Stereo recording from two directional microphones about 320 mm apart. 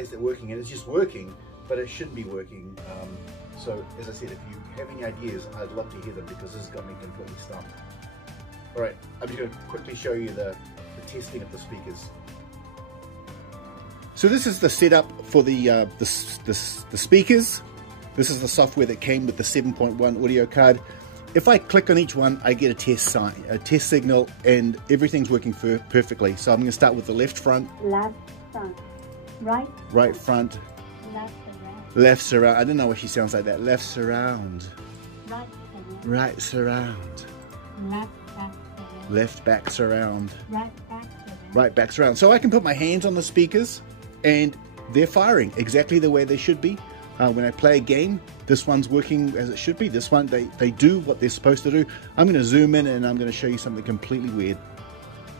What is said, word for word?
they're working and it's just working, but it shouldn't be working. Um, so as I said, if you have any ideas, I'd love to hear them because this has got me completely stumped. All right, I'm just going to quickly show you the, the testing of the speakers. So this is the setup for the, uh, the, the, the speakers. This is the software that came with the seven point one audio card. If I click on each one, I get a test sign, a test signal, and everything's working for perfectly. So I'm going to start with the left front. Left front. Right. Right front. Left surround. Left surround. I don't know why she sounds like that. Left surround. Right surround. Right surround. Left back surround. Left back surround. Right back surround. Right back surround. So I can put my hands on the speakers, and they're firing exactly the way they should be. Uh, when I play a game, this one's working as it should be. This one, they, they do what they're supposed to do. I'm going to zoom in and I'm going to show you something completely weird.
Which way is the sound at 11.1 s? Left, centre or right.
Centre.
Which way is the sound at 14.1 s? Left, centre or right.
Right.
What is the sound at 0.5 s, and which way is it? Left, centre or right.
Speech, centre.